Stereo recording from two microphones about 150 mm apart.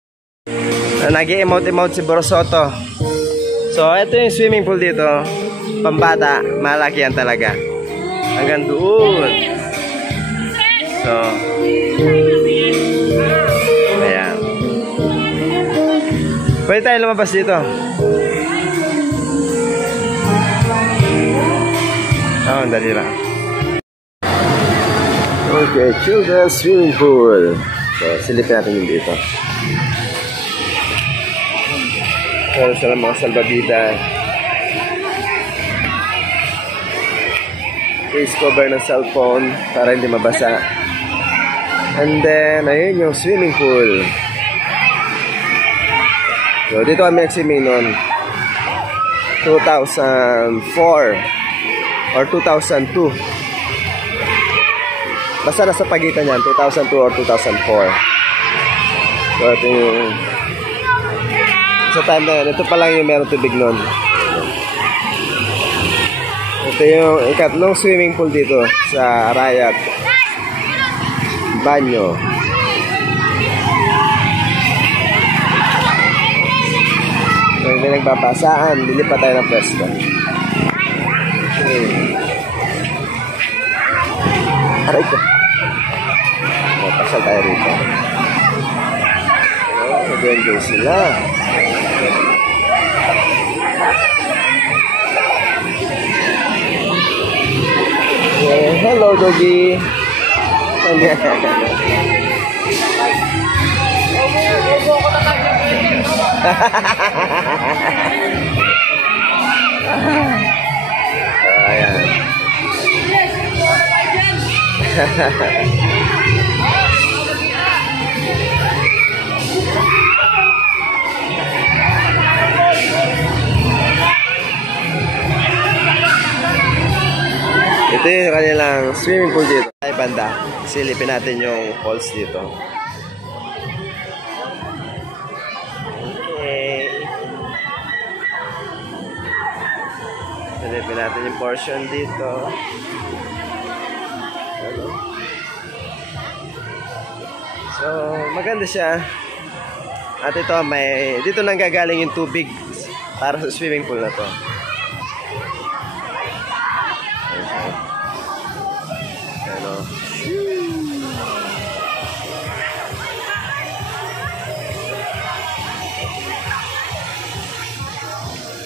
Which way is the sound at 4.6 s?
10° left (ahead or behind).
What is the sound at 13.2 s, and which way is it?
Music, 65° left (ahead or behind).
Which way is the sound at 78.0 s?
20° left (ahead or behind).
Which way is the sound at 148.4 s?
10° left (ahead or behind).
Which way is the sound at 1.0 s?
5° left (ahead or behind).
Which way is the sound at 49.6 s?
20° left (ahead or behind).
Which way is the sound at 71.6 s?
Centre (ahead or behind).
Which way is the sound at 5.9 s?
20° left (ahead or behind).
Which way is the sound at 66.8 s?
5° left (ahead or behind).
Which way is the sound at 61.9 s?
10° left (ahead or behind).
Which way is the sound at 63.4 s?
Centre (ahead or behind).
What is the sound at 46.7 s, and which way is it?
Speech, 10° left (ahead or behind).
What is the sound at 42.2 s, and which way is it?
Speech, 10° left (ahead or behind).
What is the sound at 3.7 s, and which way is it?
Speech, 35° left (ahead or behind).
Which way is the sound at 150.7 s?
15° left (ahead or behind).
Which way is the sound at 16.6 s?
10° left (ahead or behind).